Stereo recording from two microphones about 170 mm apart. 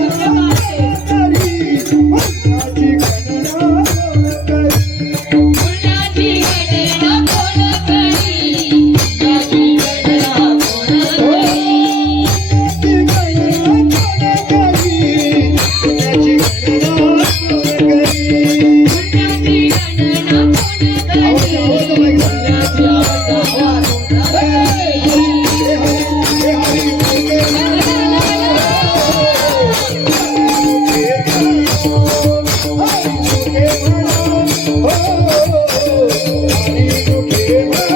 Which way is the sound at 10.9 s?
25° right (ahead or behind).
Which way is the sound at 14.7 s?
45° right (ahead or behind).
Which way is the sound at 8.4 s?
25° right (ahead or behind).